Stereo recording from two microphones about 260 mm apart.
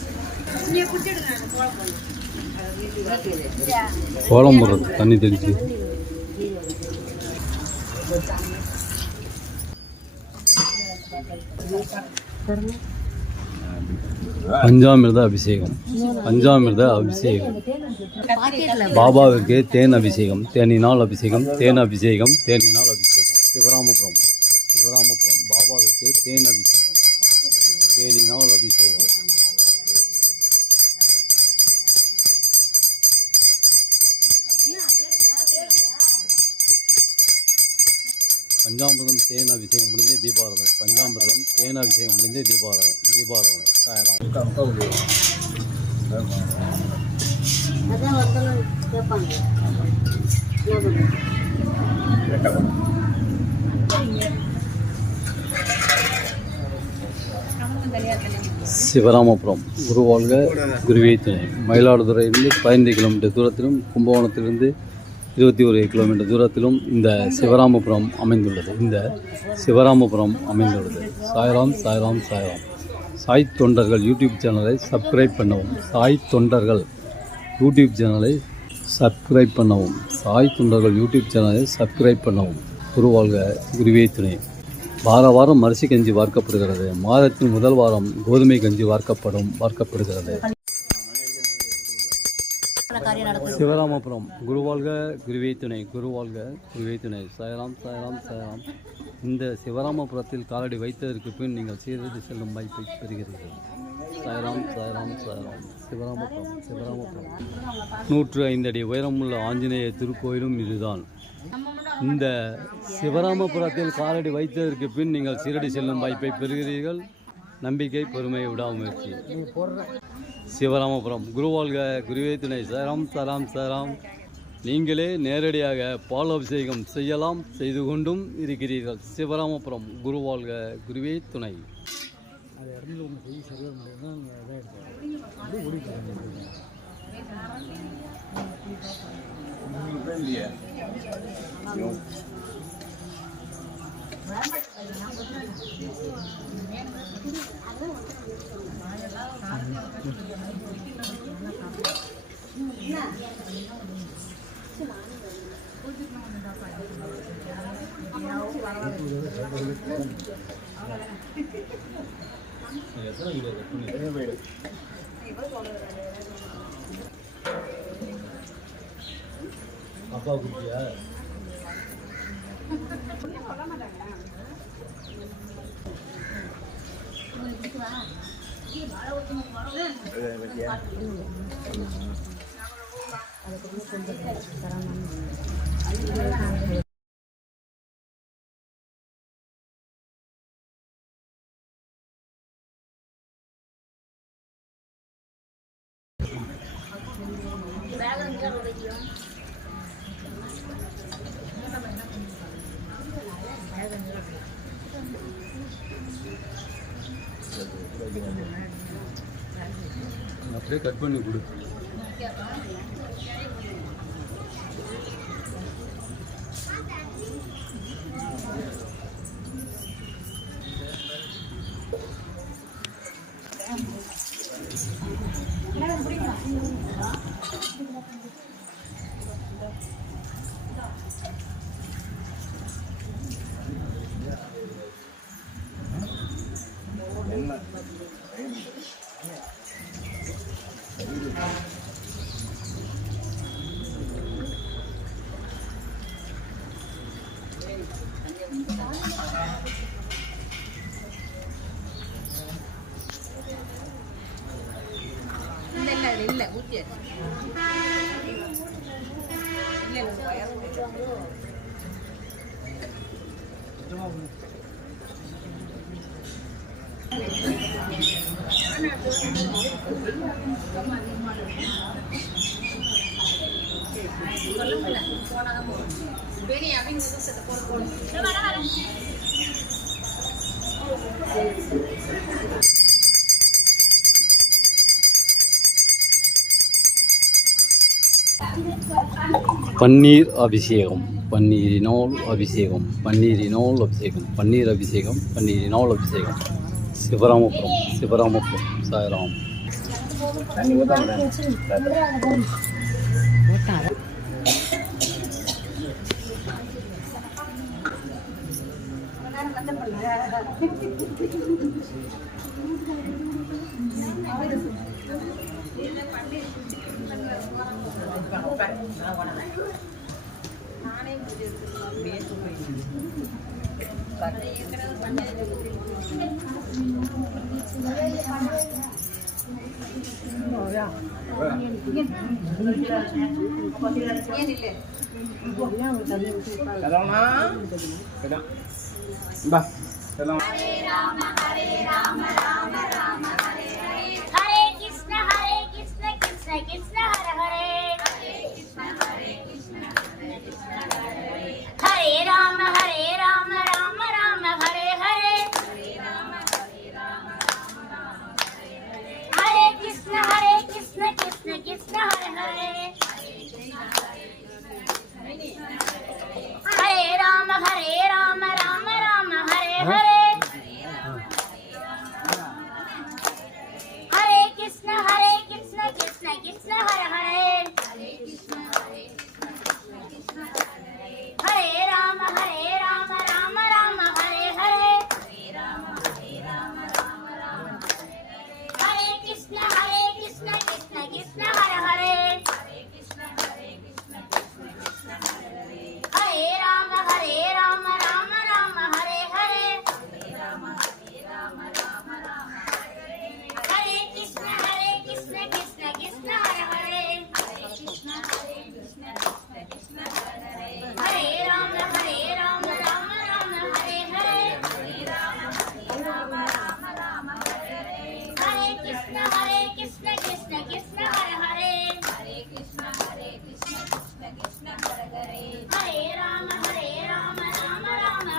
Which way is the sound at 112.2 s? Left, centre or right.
Centre.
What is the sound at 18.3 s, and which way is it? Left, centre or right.
A woman's voice, left.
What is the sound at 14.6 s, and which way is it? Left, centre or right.
Speech, centre.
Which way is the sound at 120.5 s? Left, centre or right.
Centre.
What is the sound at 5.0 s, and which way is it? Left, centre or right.
Speech, centre.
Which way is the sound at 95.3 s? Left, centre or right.
Centre.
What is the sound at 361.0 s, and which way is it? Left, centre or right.
Hands, centre.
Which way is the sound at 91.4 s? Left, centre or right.
Centre.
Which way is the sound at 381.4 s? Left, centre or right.
Centre.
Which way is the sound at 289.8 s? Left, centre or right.
Centre.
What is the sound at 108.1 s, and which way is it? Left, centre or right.
A man's voice, centre.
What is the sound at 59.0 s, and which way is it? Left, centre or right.
Speech, centre.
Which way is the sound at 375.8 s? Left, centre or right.
Centre.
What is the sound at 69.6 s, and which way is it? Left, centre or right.
Speech, centre.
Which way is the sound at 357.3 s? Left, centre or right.
Centre.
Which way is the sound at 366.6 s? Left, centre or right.
Centre.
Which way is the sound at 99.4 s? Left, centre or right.
Centre.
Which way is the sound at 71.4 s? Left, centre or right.
Centre.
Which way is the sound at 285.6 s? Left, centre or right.
Centre.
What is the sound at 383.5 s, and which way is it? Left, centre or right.
Hands, centre.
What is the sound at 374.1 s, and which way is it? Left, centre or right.
Child singing, centre.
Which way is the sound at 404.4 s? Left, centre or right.
Centre.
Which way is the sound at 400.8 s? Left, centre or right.
Left.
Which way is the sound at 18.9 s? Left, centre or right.
Centre.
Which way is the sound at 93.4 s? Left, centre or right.
Centre.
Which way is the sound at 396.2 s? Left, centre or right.
Centre.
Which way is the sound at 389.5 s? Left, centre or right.
Centre.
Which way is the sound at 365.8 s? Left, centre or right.
Centre.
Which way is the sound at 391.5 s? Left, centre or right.
Centre.